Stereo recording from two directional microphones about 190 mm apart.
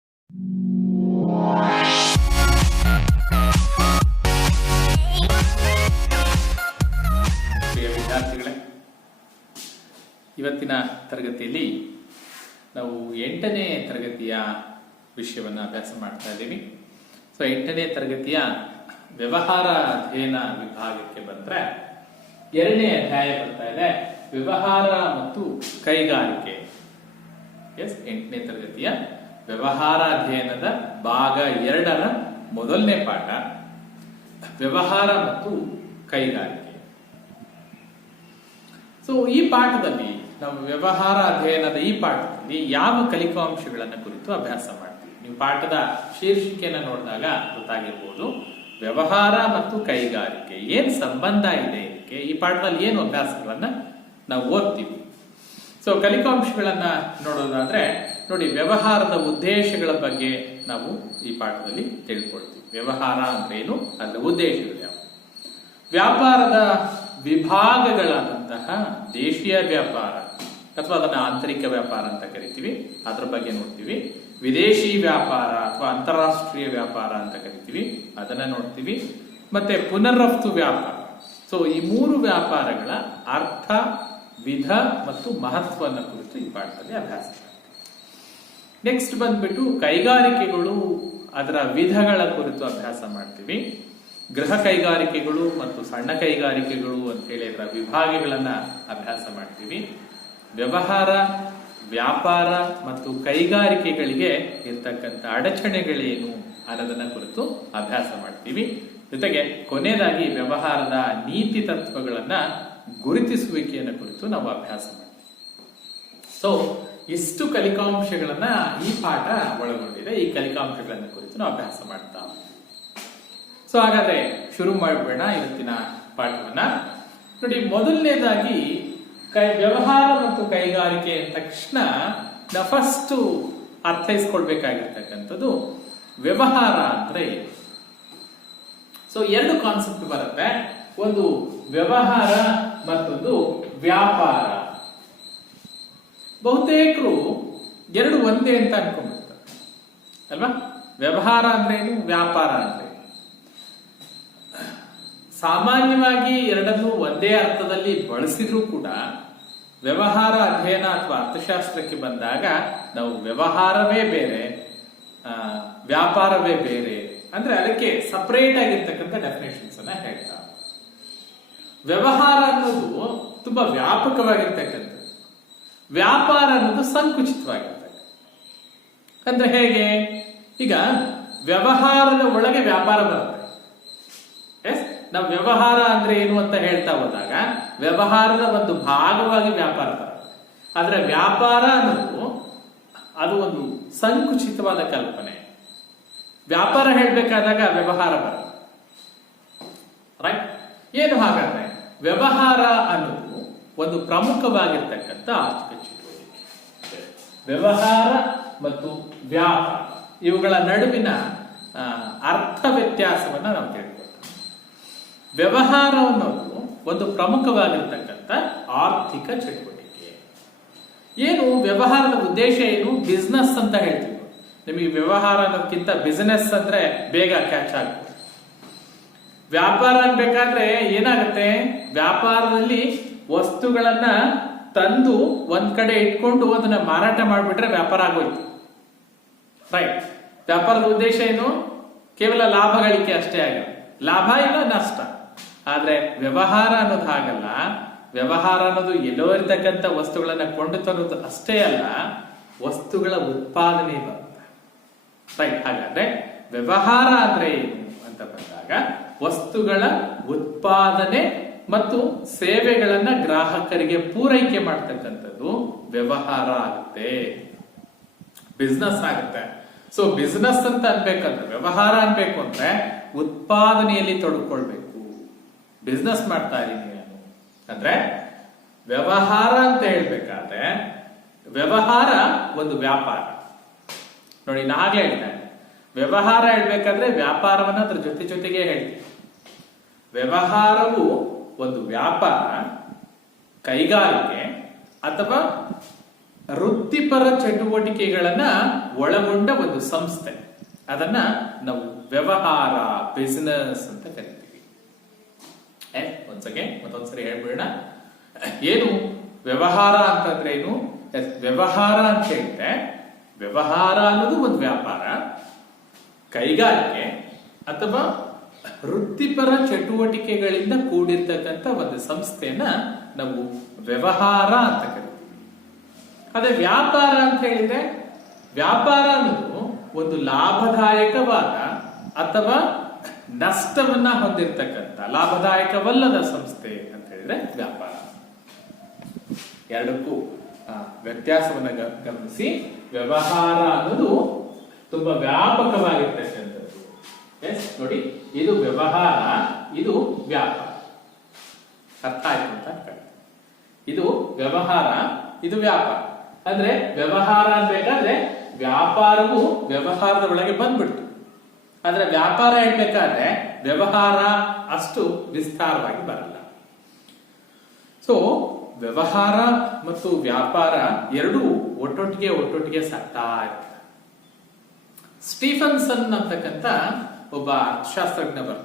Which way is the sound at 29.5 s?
10° left (ahead or behind).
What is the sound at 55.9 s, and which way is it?
A man's voice, centre (ahead or behind).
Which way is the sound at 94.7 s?
5° left (ahead or behind).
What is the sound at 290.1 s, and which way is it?
A man's voice, 5° left (ahead or behind).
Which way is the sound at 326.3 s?
10° left (ahead or behind).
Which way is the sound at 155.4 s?
10° left (ahead or behind).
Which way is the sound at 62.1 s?
10° left (ahead or behind).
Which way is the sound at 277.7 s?
5° left (ahead or behind).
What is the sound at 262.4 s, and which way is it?
A man's voice, 5° left (ahead or behind).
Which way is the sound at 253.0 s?
5° left (ahead or behind).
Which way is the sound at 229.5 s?
Centre (ahead or behind).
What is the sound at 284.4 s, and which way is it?
A man's voice, 10° left (ahead or behind).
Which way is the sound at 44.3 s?
Centre (ahead or behind).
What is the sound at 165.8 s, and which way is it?
A man's voice, 5° left (ahead or behind).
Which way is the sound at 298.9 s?
5° left (ahead or behind).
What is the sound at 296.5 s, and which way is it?
Speech, 5° left (ahead or behind).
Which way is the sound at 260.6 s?
5° left (ahead or behind).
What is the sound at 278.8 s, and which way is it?
Speech, 5° left (ahead or behind).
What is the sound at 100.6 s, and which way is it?
A man's voice, 5° left (ahead or behind).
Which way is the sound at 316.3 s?
10° left (ahead or behind).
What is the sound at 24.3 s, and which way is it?
A man's voice, 10° left (ahead or behind).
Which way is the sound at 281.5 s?
5° left (ahead or behind).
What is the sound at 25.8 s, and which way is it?
A man's voice, 10° left (ahead or behind).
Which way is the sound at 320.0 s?
15° left (ahead or behind).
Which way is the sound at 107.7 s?
10° left (ahead or behind).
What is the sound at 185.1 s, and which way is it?
Speech, 10° left (ahead or behind).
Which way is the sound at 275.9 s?
10° left (ahead or behind).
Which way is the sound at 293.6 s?
10° left (ahead or behind).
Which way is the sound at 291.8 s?
10° left (ahead or behind).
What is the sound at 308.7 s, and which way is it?
A man's voice, 5° left (ahead or behind).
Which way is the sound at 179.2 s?
15° left (ahead or behind).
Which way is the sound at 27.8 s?
5° left (ahead or behind).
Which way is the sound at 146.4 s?
10° left (ahead or behind).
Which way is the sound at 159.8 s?
20° left (ahead or behind).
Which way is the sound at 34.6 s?
10° left (ahead or behind).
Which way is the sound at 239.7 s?
10° left (ahead or behind).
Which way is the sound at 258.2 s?
10° left (ahead or behind).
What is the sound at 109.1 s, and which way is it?
A man's voice, 5° left (ahead or behind).